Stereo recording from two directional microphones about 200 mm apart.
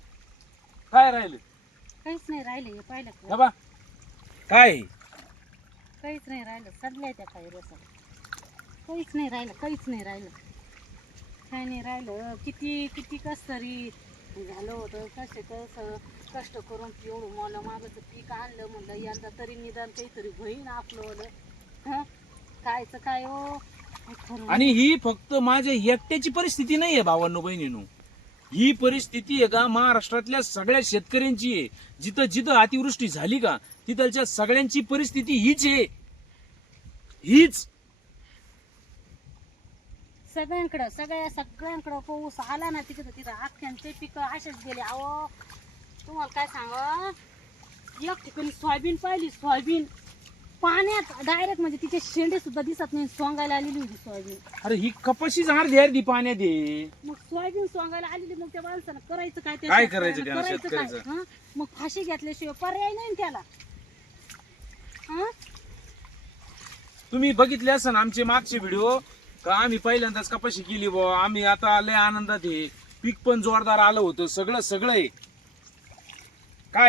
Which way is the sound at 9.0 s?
Centre (ahead or behind).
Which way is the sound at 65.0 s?
10° left (ahead or behind).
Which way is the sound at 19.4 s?
10° left (ahead or behind).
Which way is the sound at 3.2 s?
25° left (ahead or behind).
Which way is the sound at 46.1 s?
5° left (ahead or behind).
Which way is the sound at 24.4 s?
30° left (ahead or behind).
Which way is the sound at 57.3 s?
40° right (ahead or behind).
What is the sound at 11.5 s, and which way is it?
Speech, 10° left (ahead or behind).